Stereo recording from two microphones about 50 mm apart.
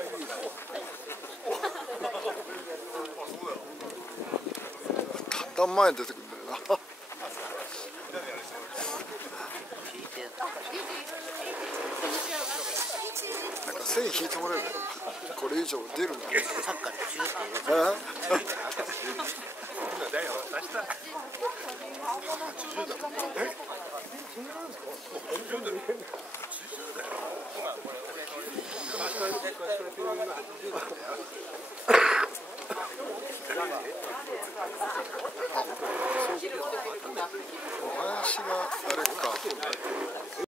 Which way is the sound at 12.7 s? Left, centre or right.
Right.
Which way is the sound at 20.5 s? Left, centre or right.
Right.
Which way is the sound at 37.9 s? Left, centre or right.
Left.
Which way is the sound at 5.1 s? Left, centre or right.
Centre.